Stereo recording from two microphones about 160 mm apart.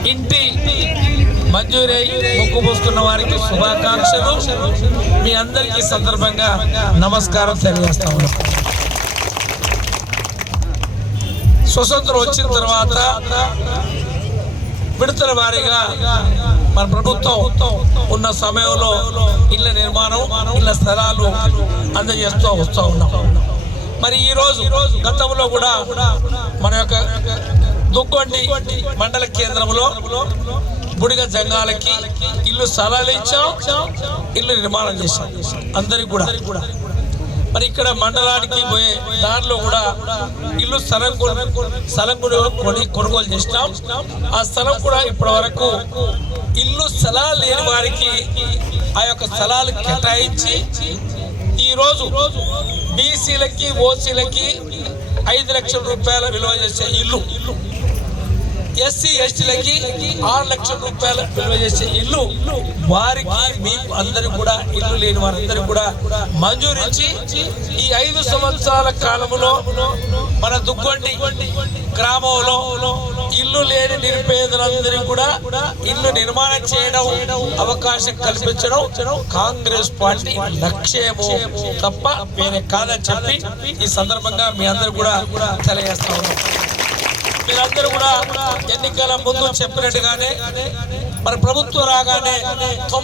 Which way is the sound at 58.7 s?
25° left (ahead or behind).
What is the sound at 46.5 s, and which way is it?
A man's voice, 30° left (ahead or behind).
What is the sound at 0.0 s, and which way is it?
Speech, 25° left (ahead or behind).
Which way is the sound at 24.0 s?
25° left (ahead or behind).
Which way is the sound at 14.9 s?
25° left (ahead or behind).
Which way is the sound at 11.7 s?
25° left (ahead or behind).